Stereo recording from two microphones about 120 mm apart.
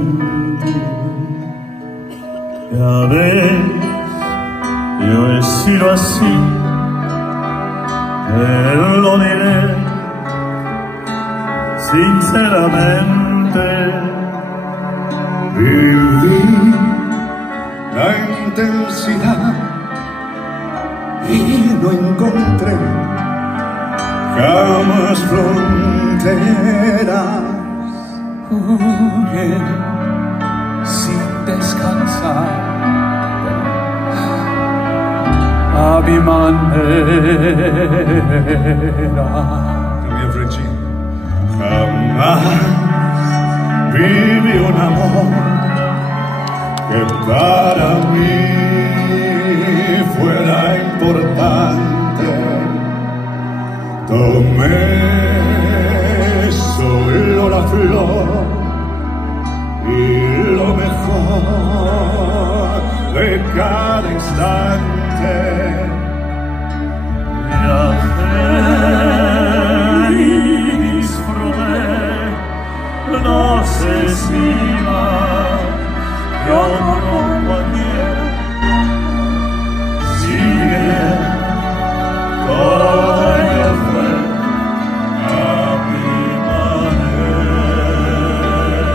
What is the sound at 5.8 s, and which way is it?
Music, 5° right (ahead or behind).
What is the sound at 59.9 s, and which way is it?
Music, 25° right (ahead or behind).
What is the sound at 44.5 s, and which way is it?
Music, 5° right (ahead or behind).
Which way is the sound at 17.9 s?
Centre (ahead or behind).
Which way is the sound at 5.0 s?
55° right (ahead or behind).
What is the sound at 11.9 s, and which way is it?
Music, 25° left (ahead or behind).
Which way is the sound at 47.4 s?
30° right (ahead or behind).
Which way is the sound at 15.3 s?
25° left (ahead or behind).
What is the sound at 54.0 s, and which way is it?
Music, 30° right (ahead or behind).